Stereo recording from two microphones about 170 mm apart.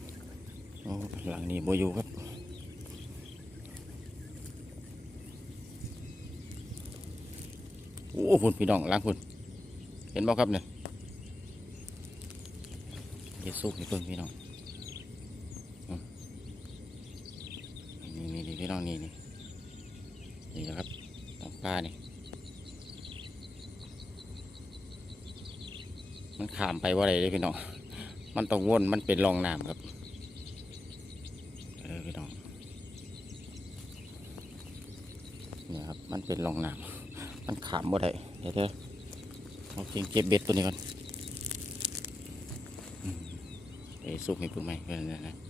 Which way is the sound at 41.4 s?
40° right (ahead or behind).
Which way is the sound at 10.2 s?
5° right (ahead or behind).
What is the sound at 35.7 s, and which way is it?
Cricket, 20° right (ahead or behind).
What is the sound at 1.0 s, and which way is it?
Speech, 5° right (ahead or behind).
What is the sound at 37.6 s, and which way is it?
Speech, 25° right (ahead or behind).